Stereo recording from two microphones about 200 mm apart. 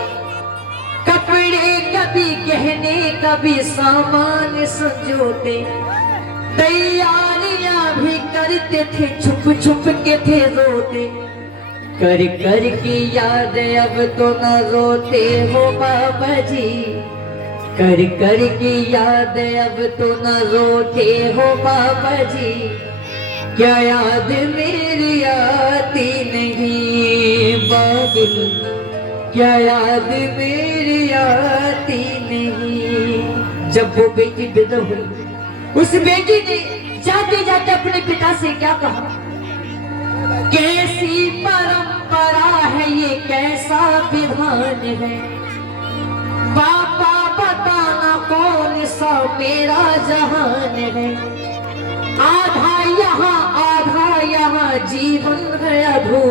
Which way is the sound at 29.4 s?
50° right (ahead or behind).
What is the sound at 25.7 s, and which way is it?
Music, 50° right (ahead or behind).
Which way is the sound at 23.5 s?
50° right (ahead or behind).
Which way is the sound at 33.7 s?
50° right (ahead or behind).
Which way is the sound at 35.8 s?
50° right (ahead or behind).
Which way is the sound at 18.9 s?
50° right (ahead or behind).